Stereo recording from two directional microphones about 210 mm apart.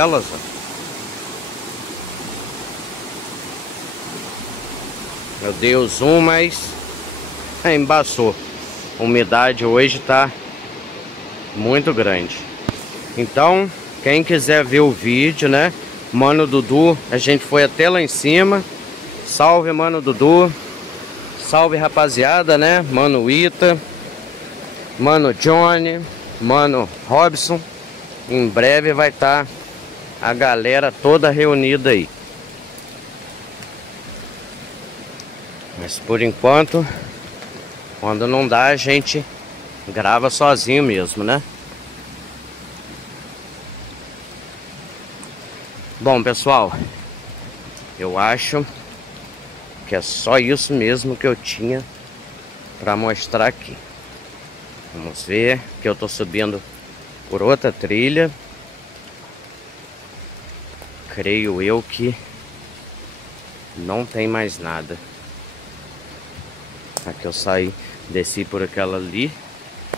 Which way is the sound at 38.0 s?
10° left (ahead or behind).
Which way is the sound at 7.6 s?
5° left (ahead or behind).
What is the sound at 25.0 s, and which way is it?
Speech, 20° left (ahead or behind).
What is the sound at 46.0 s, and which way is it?
Speech, 10° left (ahead or behind).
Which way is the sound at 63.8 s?
10° right (ahead or behind).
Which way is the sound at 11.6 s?
10° left (ahead or behind).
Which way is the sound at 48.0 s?
5° left (ahead or behind).